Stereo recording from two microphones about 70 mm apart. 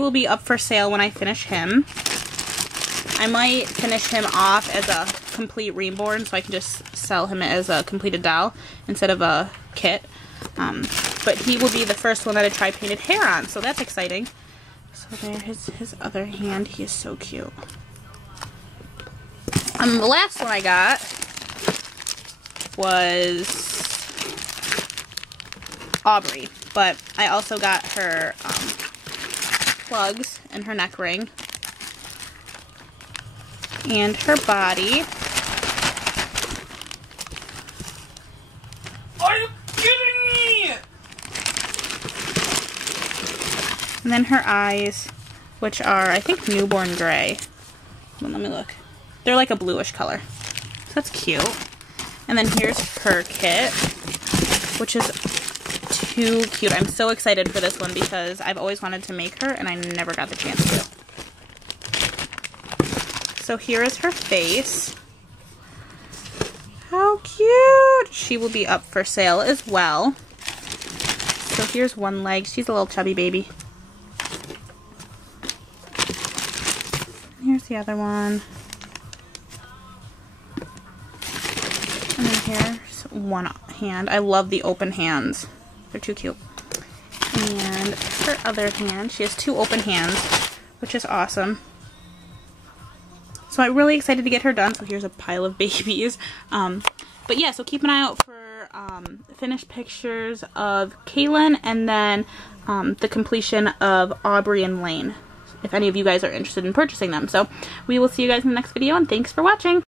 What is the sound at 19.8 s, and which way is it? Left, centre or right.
Speech, centre.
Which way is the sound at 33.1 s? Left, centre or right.
Centre.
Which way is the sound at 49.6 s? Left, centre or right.
Centre.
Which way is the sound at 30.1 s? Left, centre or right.
Centre.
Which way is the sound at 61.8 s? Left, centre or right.
Left.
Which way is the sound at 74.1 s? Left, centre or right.
Centre.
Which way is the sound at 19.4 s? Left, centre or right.
Centre.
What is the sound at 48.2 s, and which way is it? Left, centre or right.
Speech, left.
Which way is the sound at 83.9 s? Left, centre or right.
Centre.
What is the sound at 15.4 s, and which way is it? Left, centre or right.
Speech, right.